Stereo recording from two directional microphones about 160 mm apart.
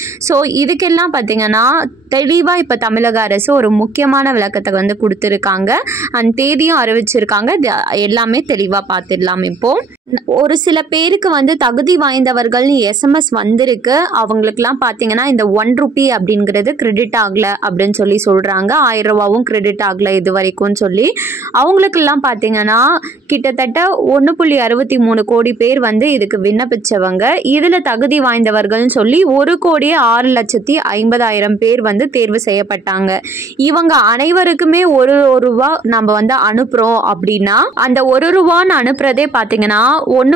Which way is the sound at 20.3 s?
20° right (ahead or behind).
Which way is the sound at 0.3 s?
20° right (ahead or behind).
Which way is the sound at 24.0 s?
10° right (ahead or behind).